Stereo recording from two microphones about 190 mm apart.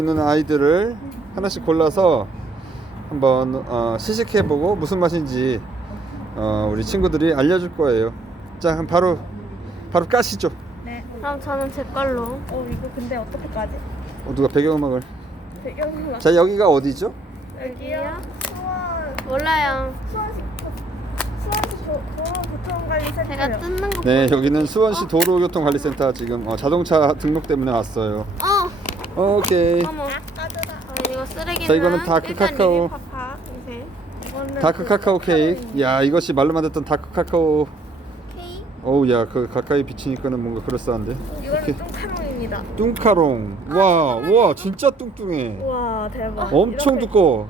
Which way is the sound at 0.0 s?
20° right (ahead or behind).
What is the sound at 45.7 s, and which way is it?
Speech, 40° left (ahead or behind).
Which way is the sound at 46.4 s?
25° right (ahead or behind).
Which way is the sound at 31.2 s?
Centre (ahead or behind).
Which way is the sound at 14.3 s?
20° right (ahead or behind).